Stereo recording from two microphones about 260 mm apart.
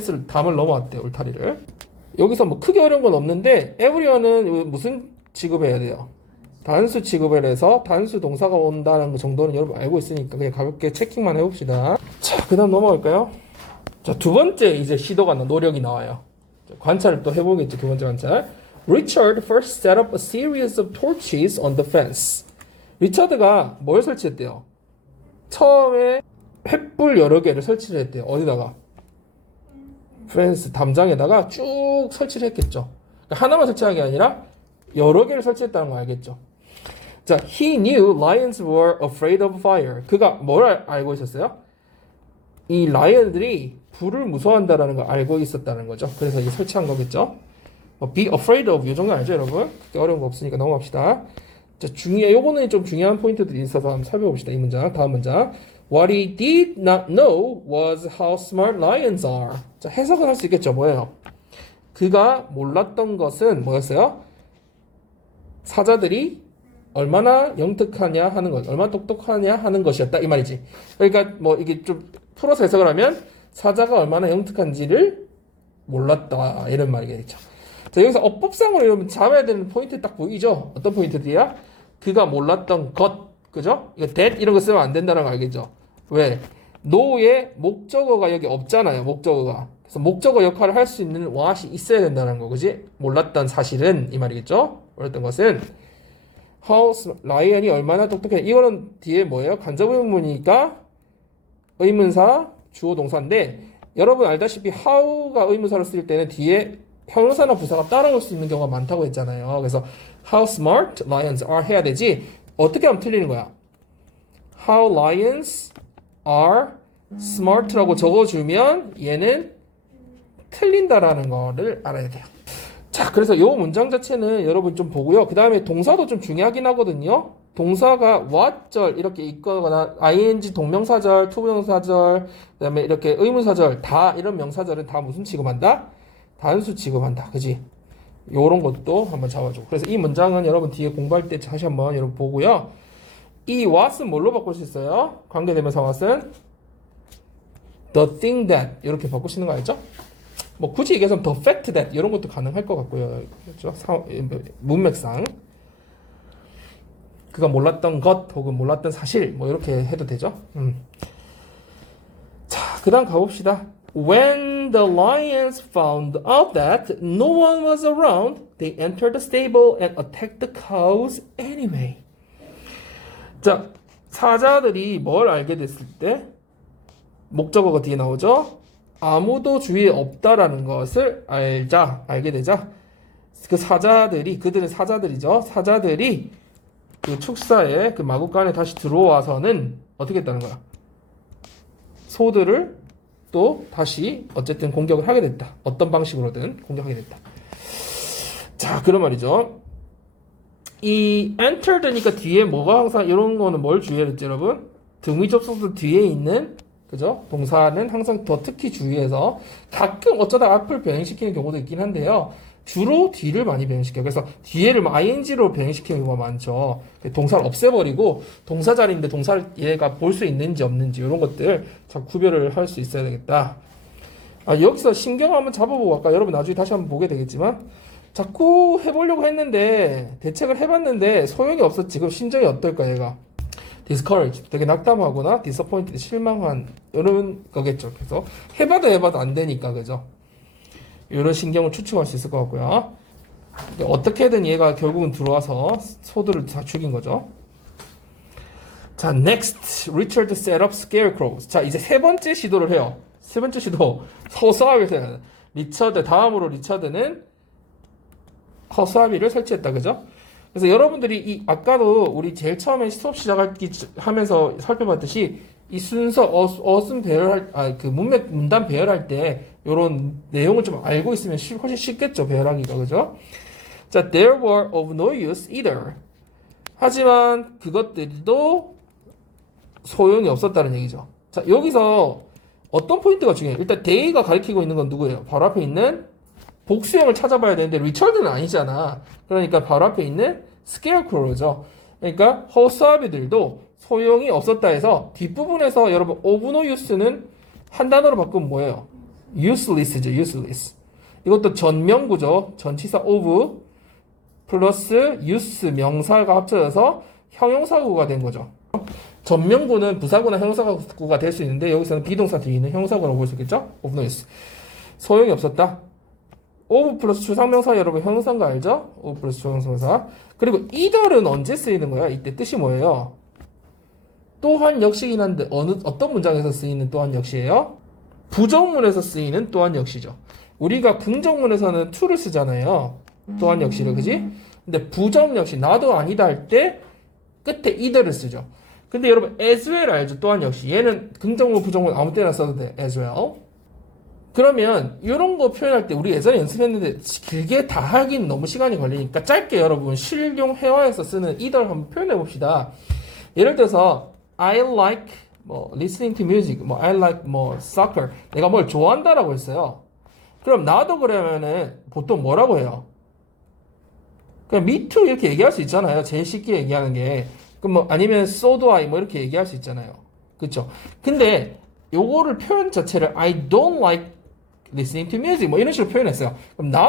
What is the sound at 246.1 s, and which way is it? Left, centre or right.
Speech, left.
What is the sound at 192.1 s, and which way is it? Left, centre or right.
Speech, left.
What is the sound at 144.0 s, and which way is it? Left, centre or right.
Speech, left.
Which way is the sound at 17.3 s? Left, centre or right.
Left.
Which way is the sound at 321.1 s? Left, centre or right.
Left.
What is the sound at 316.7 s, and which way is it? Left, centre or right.
Speech, left.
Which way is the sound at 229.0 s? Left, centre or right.
Left.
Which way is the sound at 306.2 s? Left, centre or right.
Left.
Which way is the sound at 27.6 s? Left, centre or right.
Centre.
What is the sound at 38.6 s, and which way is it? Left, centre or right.
Speech, left.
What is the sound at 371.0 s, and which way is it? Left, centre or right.
Speech, left.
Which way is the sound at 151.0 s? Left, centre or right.
Left.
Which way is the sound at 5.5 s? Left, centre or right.
Left.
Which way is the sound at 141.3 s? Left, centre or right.
Left.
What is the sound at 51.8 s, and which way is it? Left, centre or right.
Speech, left.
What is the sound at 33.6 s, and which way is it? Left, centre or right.
Speech, left.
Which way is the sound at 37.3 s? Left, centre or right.
Left.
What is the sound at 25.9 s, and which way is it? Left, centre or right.
Speech, left.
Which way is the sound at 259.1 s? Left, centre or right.
Left.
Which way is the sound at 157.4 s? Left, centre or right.
Left.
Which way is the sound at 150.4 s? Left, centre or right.
Centre.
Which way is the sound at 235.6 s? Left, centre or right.
Left.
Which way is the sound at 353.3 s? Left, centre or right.
Left.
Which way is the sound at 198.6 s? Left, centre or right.
Left.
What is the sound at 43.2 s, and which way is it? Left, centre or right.
Speech, left.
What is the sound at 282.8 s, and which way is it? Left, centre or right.
Speech, left.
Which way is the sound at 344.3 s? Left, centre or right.
Left.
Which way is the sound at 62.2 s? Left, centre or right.
Left.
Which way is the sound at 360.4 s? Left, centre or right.
Left.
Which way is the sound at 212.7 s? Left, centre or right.
Left.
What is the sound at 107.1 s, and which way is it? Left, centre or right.
Speech, left.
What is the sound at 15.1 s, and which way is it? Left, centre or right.
Speech, left.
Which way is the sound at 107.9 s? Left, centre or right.
Centre.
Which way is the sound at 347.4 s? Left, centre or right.
Centre.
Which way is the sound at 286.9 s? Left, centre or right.
Left.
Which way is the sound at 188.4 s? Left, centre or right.
Left.